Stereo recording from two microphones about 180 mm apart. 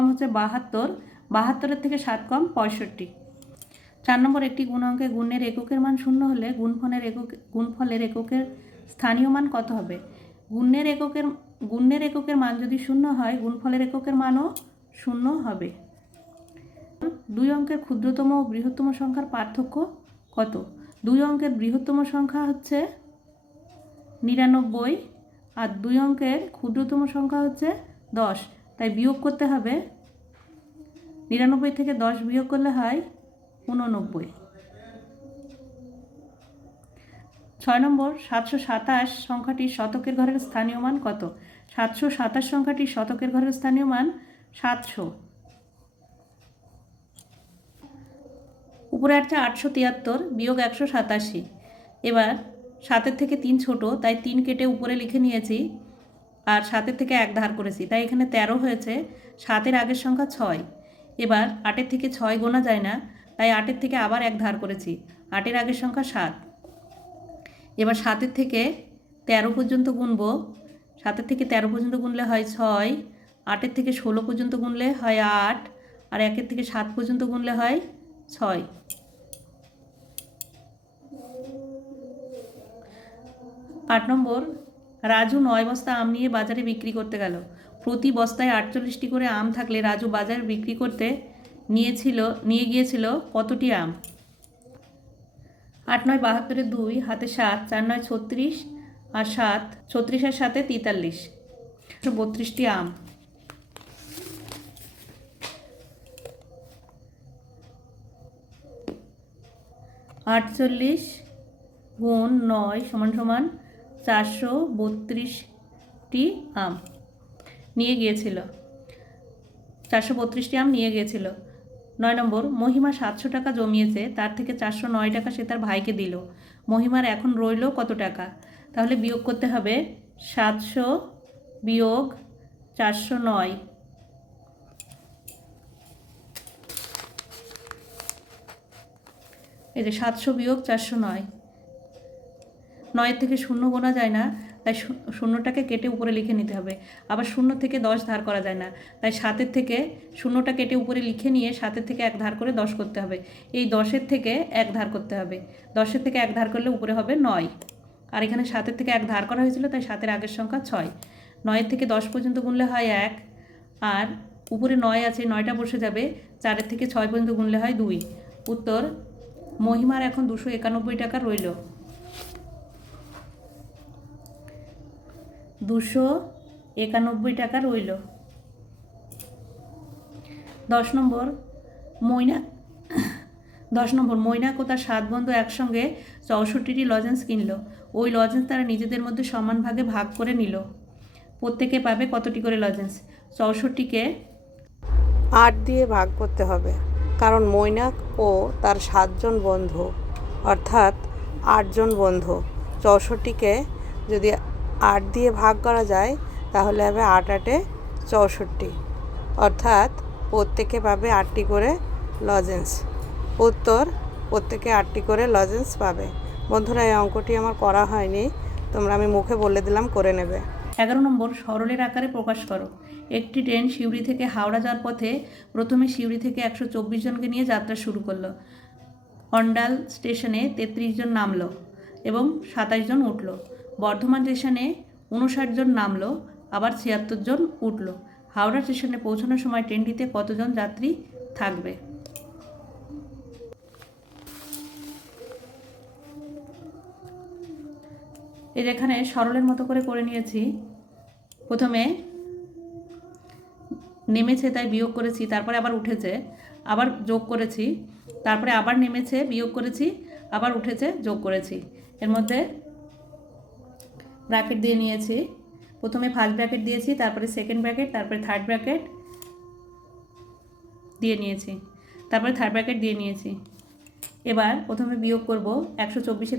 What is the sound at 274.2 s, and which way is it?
A woman's voice, 10° right (ahead or behind).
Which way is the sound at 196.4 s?
Centre (ahead or behind).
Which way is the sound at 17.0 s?
5° left (ahead or behind).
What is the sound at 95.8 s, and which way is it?
A woman's voice, 10° right (ahead or behind).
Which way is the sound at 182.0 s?
5° right (ahead or behind).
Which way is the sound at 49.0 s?
Centre (ahead or behind).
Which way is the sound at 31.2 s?
10° left (ahead or behind).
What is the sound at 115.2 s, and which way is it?
A woman's voice, 10° right (ahead or behind).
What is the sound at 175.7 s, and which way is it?
A woman's voice, 15° right (ahead or behind).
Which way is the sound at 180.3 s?
10° right (ahead or behind).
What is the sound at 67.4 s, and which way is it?
A woman's voice, centre (ahead or behind).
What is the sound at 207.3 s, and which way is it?
Speech, centre (ahead or behind).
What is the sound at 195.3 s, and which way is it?
A woman's voice, 10° left (ahead or behind).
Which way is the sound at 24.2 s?
10° left (ahead or behind).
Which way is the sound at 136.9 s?
30° left (ahead or behind).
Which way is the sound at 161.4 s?
Centre (ahead or behind).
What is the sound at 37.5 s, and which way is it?
A woman's voice, 5° left (ahead or behind).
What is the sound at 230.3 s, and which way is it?
Speech, centre (ahead or behind).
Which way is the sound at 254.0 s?
Centre (ahead or behind).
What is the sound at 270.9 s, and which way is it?
A woman's voice, centre (ahead or behind).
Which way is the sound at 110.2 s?
10° right (ahead or behind).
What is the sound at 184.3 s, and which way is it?
Speech, 5° right (ahead or behind).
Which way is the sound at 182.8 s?
5° right (ahead or behind).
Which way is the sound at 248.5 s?
10° right (ahead or behind).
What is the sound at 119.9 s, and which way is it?
A woman's voice, 5° right (ahead or behind).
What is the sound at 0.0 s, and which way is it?
A woman's voice, 10° left (ahead or behind).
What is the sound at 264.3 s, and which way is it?
A woman's voice, 20° right (ahead or behind).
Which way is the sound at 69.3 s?
Centre (ahead or behind).